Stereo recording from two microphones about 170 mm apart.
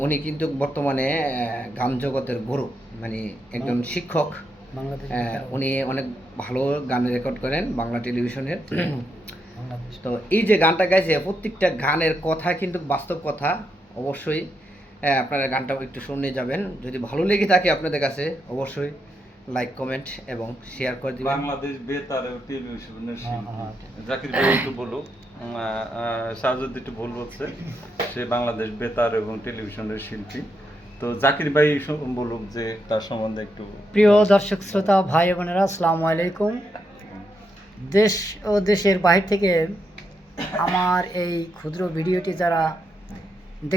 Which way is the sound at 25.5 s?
5° left (ahead or behind).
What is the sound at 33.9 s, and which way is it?
A man's voice, 5° left (ahead or behind).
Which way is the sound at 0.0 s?
10° left (ahead or behind).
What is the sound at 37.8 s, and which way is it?
Speech, 20° left (ahead or behind).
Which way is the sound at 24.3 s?
10° right (ahead or behind).